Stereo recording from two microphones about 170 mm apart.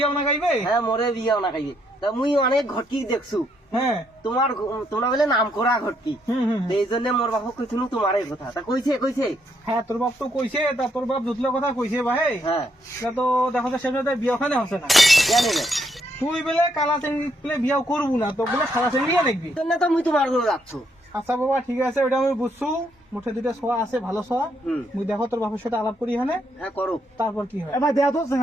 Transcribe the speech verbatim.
না খাইবে হ্যাঁ মোরে বিয়াও না খাইবে তা মুই অনেক ঘটকি দেখছু হ্যাঁ তোমার তোমরা বলে নাম করা ঘটকি এই জন্য মোর বাপ কইছিল তোমার এই কথা তা কইছে কইছে হ্যাঁ তোর বাপ তো কইছে তা তোর বাপ দুতলা কথা কইছে ভাই হ্যাঁ তা তো দেখো তো শেষে বিয়া খানে হচ্ছে না জানি না তুই বলে কালা চেঙ্গি প্লে বিয়াও করবো না তো বলে খালা চেঙ্গি দেখবি না তো মুই তোমার ঘরে যাচ্ছ আচ্ছা বাবা ঠিক আছে ওটা আমি বুঝছু মুঠে দুইটা সোয়া আছে ভালো সোয়া মুই দেখো তোর বাপের সাথে আলাপ করি এখানে হ্যাঁ করো তারপর কি হয় এবার দেয়া তো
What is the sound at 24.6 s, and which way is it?
Speech, centre (ahead or behind).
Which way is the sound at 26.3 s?
5° left (ahead or behind).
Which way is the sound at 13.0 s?
10° left (ahead or behind).